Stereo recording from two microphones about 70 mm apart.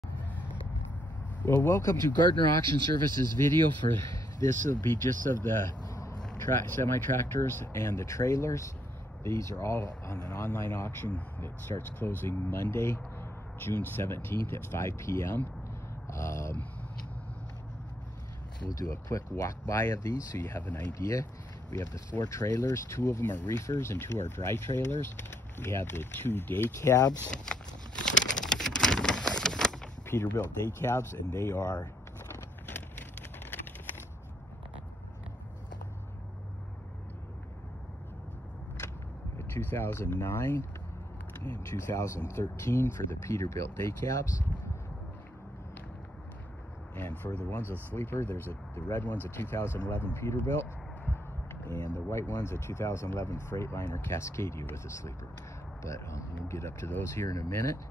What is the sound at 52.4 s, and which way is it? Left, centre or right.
Speech, left.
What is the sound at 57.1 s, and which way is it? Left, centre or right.
Speech, left.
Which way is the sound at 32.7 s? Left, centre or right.
Left.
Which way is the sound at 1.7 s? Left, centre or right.
Left.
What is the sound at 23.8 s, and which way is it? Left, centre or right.
Speech, left.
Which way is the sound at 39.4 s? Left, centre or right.
Left.